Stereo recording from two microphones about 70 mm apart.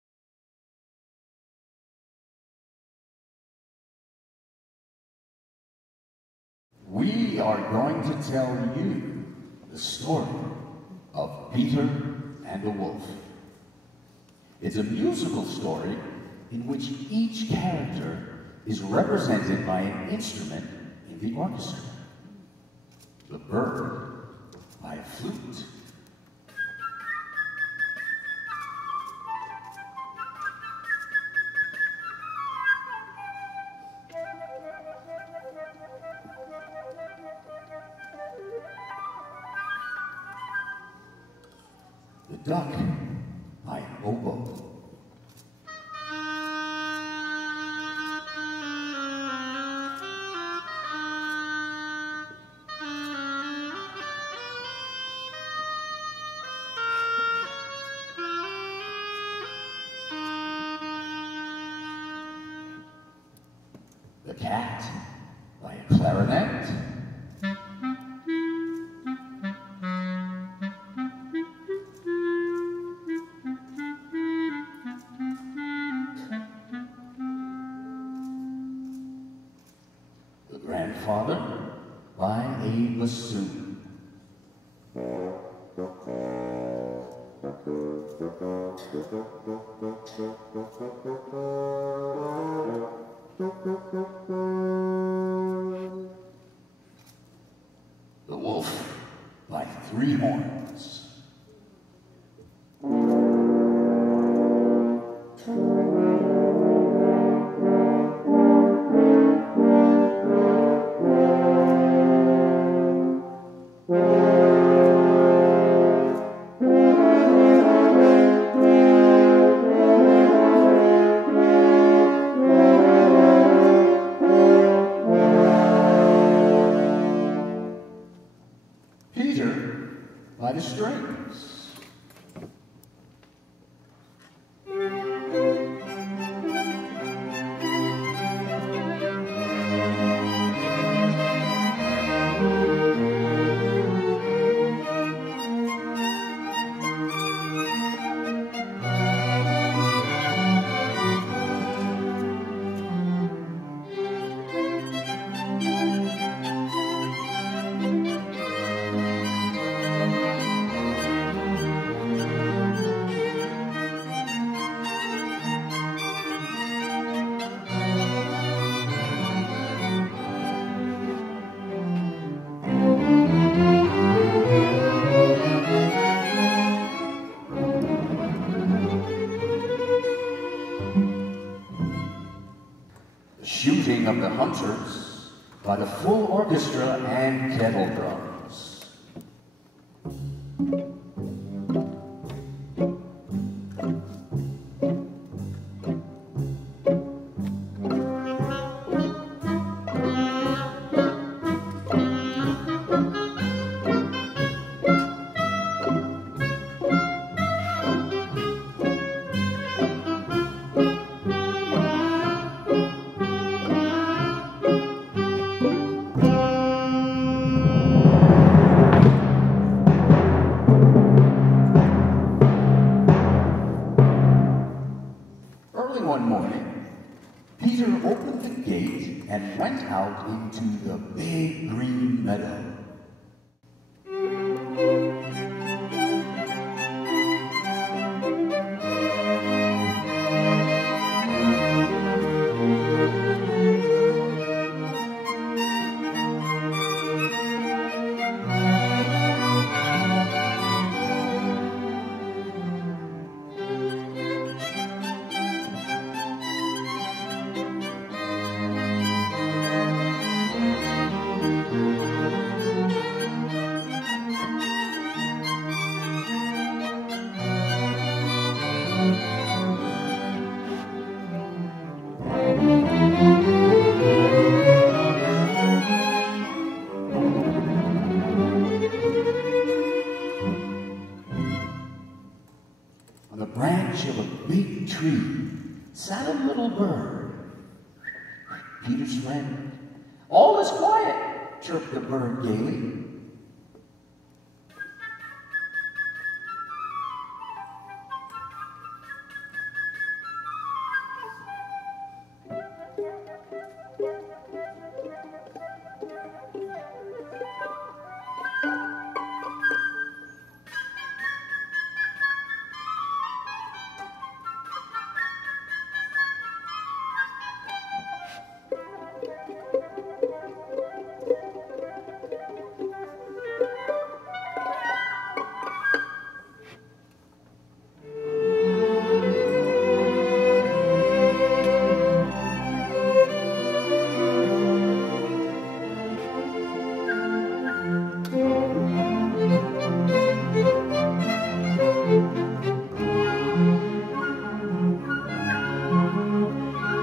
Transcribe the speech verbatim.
We are going to tell you the story of Peter and the Wolf. It's a musical story in which each character is represented by an instrument in the orchestra. The bird by a flute. The duck by an oboe. The cat by a clarinet. The grandfather by a bassoon. The wolf by three horns. Peter by the strings. The shooting of the hunters by the full orchestra and kettle drums. One morning, Peter opened the gate and went out into the big green meadow. On the branch of a big tree sat a little bird. Peter's friend. All is quiet, chirped the bird gaily.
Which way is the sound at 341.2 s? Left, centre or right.
Left.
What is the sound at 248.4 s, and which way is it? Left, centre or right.
Music, left.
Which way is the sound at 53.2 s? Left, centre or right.
Centre.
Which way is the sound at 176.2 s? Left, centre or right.
Left.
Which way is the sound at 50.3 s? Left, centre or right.
Centre.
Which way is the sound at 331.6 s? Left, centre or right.
Right.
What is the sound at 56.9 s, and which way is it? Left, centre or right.
Vehicle, centre.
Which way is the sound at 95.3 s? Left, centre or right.
Centre.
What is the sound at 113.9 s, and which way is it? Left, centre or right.
Brass instrument, centre.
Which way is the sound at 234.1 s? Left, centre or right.
Left.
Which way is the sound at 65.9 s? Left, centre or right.
Left.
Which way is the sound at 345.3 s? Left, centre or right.
Left.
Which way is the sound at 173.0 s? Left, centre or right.
Centre.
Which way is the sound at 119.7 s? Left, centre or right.
Right.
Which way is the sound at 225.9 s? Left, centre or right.
Left.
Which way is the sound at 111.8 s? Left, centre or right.
Right.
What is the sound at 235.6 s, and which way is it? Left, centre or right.
Music, left.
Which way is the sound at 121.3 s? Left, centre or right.
Right.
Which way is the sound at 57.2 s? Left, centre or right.
Centre.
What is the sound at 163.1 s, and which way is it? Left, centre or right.
Music, centre.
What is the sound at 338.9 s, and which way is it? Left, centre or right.
Violin, left.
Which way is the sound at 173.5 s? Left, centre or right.
Centre.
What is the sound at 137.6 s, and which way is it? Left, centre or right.
Music, left.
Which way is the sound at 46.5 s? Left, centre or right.
Centre.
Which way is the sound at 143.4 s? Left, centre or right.
Centre.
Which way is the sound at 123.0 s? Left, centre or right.
Centre.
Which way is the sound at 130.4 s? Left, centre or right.
Left.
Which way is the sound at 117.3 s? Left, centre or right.
Centre.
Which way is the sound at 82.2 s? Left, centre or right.
Left.